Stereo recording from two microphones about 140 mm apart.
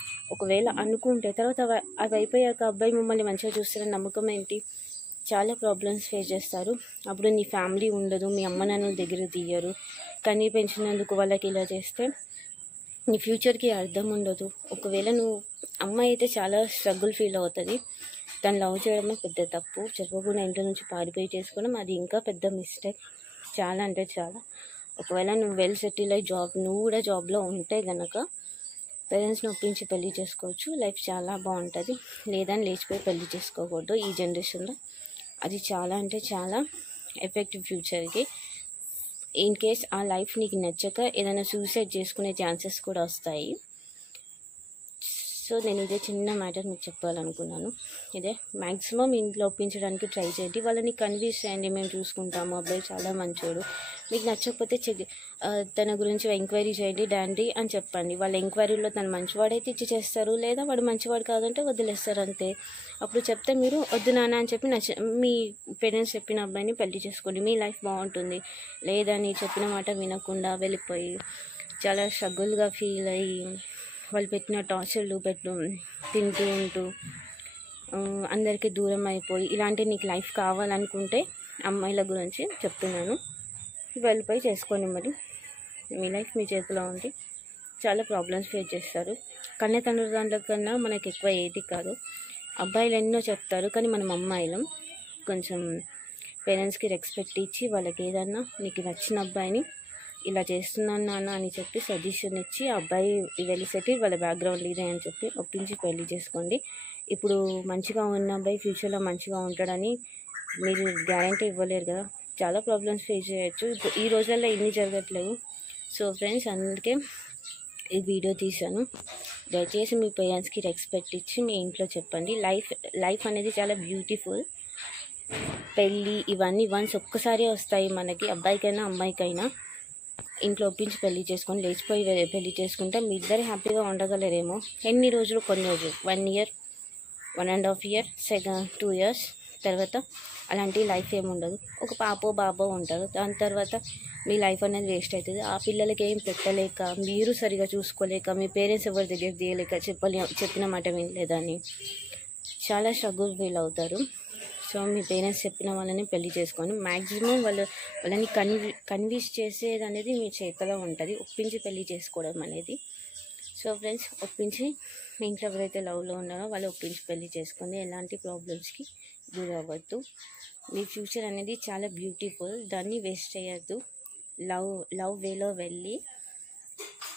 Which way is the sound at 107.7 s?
15° right (ahead or behind).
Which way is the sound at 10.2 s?
10° right (ahead or behind).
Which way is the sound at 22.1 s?
15° right (ahead or behind).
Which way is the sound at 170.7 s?
15° right (ahead or behind).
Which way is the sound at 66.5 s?
15° right (ahead or behind).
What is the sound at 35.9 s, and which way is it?
Speech, 5° right (ahead or behind).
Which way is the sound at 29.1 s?
10° right (ahead or behind).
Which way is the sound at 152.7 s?
5° right (ahead or behind).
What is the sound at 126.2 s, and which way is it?
Speech, 10° right (ahead or behind).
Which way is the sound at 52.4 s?
5° right (ahead or behind).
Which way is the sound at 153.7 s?
5° left (ahead or behind).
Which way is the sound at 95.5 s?
5° right (ahead or behind).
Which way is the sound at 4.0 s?
10° left (ahead or behind).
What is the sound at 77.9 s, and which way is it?
Speech, 10° right (ahead or behind).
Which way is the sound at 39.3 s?
10° right (ahead or behind).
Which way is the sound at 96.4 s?
15° right (ahead or behind).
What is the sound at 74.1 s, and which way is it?
Speech, 10° right (ahead or behind).